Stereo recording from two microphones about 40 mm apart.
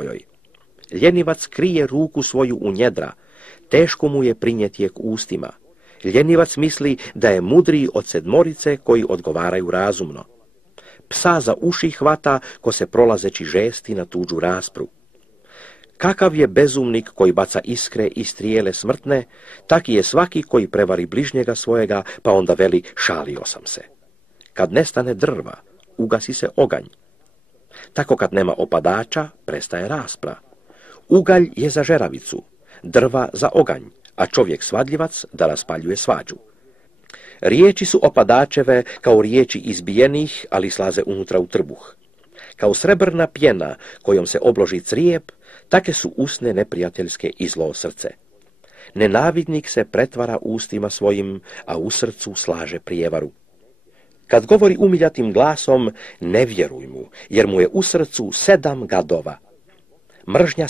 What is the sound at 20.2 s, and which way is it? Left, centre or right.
A man's voice, left.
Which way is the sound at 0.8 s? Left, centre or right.
Left.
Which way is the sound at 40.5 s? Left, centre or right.
Left.